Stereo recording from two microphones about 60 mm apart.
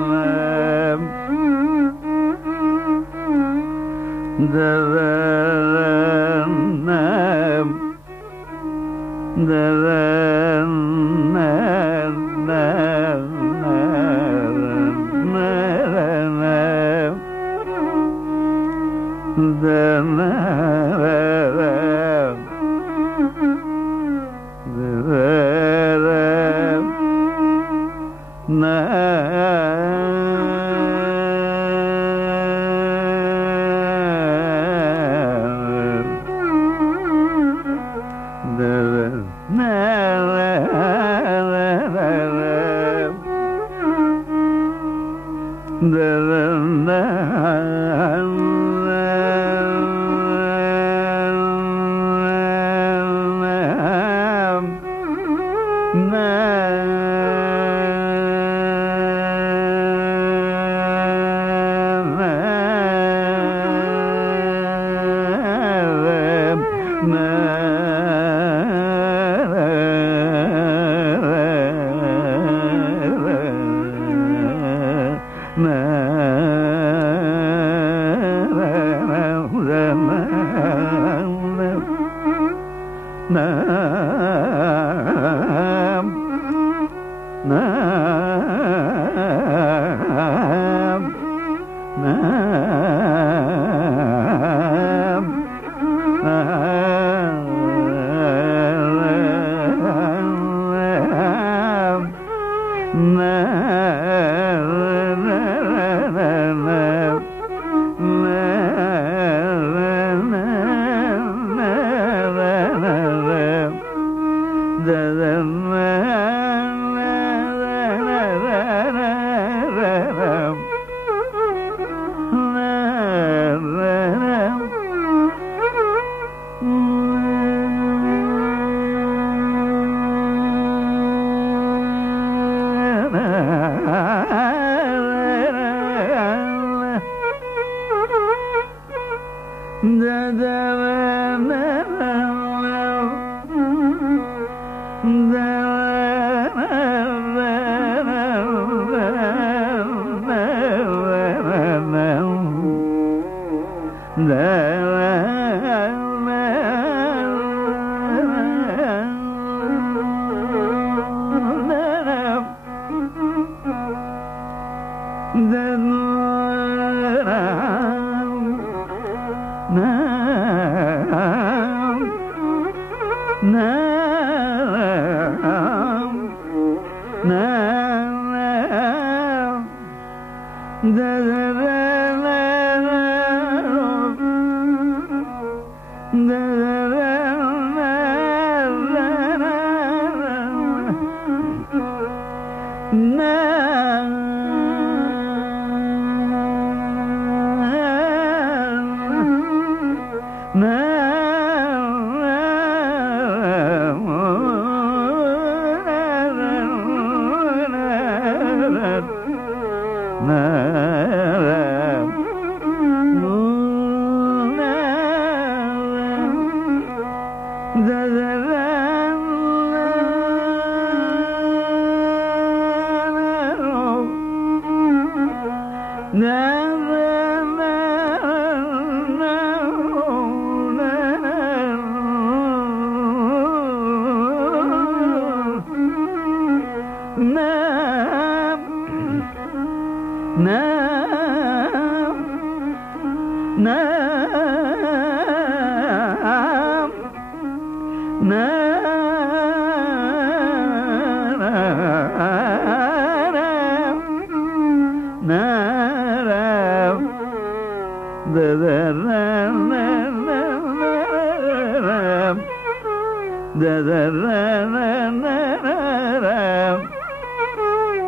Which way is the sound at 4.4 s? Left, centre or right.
Right.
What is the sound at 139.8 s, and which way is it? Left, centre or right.
Music, right.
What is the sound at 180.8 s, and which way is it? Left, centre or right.
Music, right.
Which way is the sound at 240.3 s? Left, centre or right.
Right.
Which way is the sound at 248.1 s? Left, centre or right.
Right.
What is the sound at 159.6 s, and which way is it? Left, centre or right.
Music, right.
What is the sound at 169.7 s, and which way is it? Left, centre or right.
Carnatic music, right.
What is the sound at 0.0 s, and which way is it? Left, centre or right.
Music, right.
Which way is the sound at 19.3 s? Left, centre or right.
Right.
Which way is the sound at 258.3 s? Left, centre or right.
Right.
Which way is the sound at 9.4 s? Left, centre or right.
Right.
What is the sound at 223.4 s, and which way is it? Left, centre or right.
Music, right.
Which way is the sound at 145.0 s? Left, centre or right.
Right.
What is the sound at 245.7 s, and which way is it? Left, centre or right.
Carnatic music, right.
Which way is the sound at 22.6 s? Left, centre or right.
Right.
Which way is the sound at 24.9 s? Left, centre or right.
Right.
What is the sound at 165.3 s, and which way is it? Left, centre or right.
Music, right.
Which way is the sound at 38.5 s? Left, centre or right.
Right.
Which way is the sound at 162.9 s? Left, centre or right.
Right.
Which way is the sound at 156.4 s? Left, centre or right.
Right.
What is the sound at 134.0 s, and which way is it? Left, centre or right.
Carnatic music, right.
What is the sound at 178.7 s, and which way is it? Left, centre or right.
Carnatic music, right.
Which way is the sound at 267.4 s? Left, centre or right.
Right.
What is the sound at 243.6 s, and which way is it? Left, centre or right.
Music, right.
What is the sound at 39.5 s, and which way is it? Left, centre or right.
Carnatic music, right.